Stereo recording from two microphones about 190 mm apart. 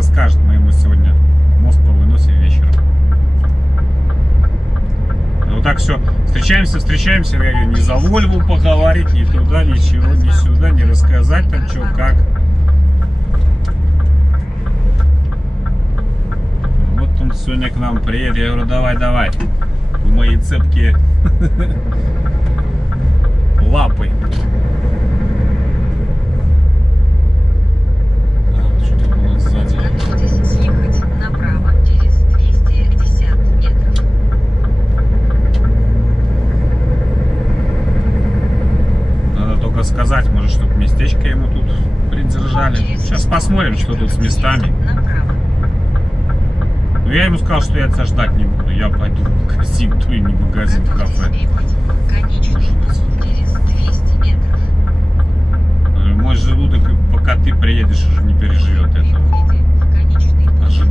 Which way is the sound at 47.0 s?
Centre (ahead or behind).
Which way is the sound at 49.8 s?
Centre (ahead or behind).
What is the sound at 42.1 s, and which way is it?
Speech, centre (ahead or behind).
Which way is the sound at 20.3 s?
Centre (ahead or behind).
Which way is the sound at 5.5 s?
Centre (ahead or behind).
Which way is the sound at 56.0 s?
Centre (ahead or behind).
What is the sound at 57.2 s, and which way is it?
Speech, centre (ahead or behind).